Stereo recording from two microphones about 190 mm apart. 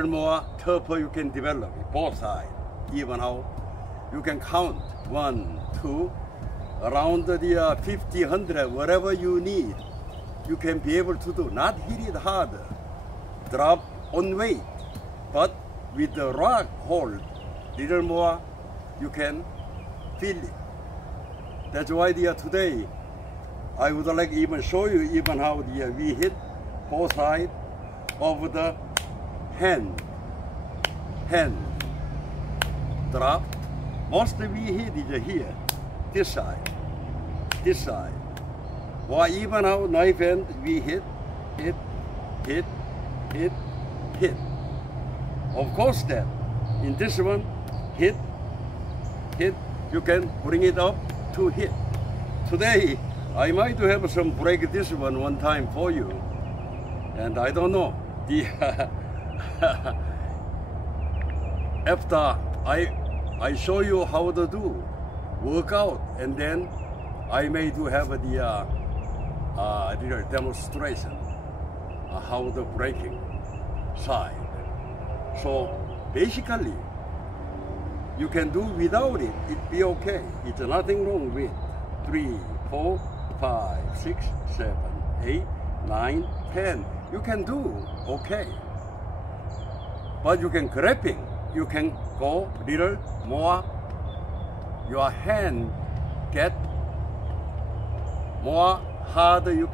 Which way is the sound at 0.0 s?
5° right (ahead or behind).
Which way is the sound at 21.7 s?
15° right (ahead or behind).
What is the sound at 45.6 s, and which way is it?
Speech, 5° right (ahead or behind).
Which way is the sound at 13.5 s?
10° right (ahead or behind).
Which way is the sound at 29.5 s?
15° right (ahead or behind).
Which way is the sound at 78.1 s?
10° right (ahead or behind).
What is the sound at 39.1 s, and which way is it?
A man's voice, 5° right (ahead or behind).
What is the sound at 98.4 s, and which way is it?
Speech, 10° right (ahead or behind).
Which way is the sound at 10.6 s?
15° right (ahead or behind).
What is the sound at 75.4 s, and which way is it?
Speech, 10° right (ahead or behind).